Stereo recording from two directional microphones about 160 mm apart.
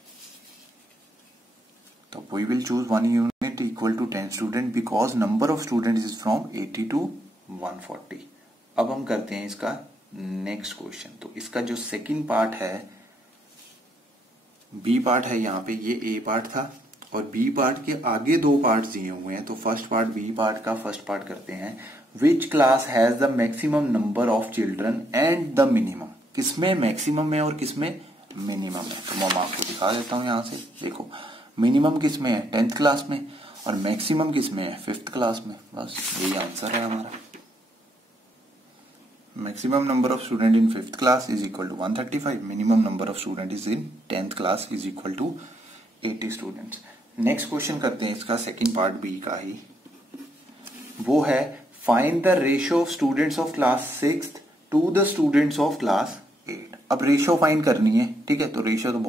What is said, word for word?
So we will choose one unit equal to ten student because number of students is from eighty to one forty. अब हम करते हैं इसका next question. तो इसका जो सेकंड पार्ट है, बी पार्ट है, यहाँ पे ये ए पार्ट था और बी पार्ट के आगे दो पार्ट दिए हुए हैं. तो फर्स्ट पार्ट बी पार्ट का फर्स्ट पार्ट करते हैं. Which class has the maximum number of children and the minimum. किसमें मैक्सिमम है और किसमें मिनिमम है. तो मैं आपको दिखा देता हूं. यहां से देखो मिनिमम किसमें है, टेंथ क्लास में, और मैक्सिमम किसमें है, फिफ्थ क्लास में. बस यही आंसर है हमारा. Maximum number of student in fifth class is equal to one thirty five. Minimum number of student is in tenth class is equal to eighty students. Next question करते हैं इसका second part B का ही. वो है find the ratio of students of class sixth to the students of class eight. अब ratio find करनी है, ठीक है. तो रेशियो तो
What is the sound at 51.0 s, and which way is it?
Speech, 5° right (ahead or behind).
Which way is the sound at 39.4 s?
40° right (ahead or behind).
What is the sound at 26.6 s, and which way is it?
Speech, 35° right (ahead or behind).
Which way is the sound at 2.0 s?
25° right (ahead or behind).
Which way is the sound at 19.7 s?
60° right (ahead or behind).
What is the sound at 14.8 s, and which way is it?
Speech, 40° right (ahead or behind).